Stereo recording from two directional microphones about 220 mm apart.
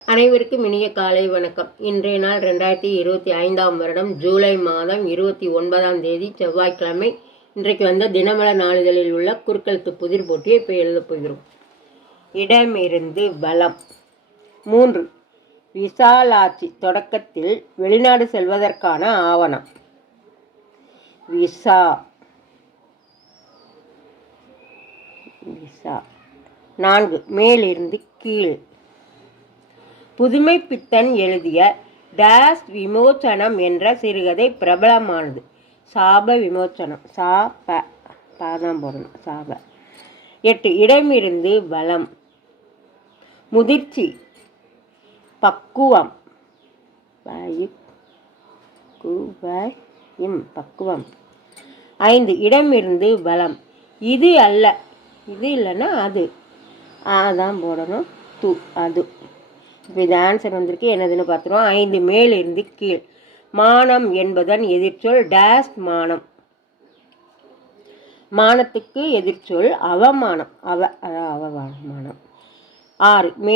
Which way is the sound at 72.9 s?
20° left (ahead or behind).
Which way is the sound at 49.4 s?
15° left (ahead or behind).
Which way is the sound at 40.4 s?
25° left (ahead or behind).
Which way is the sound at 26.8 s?
10° left (ahead or behind).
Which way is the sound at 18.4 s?
15° left (ahead or behind).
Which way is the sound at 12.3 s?
30° left (ahead or behind).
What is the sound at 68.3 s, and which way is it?
Speech, 20° left (ahead or behind).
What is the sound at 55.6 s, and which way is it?
Speech, 25° left (ahead or behind).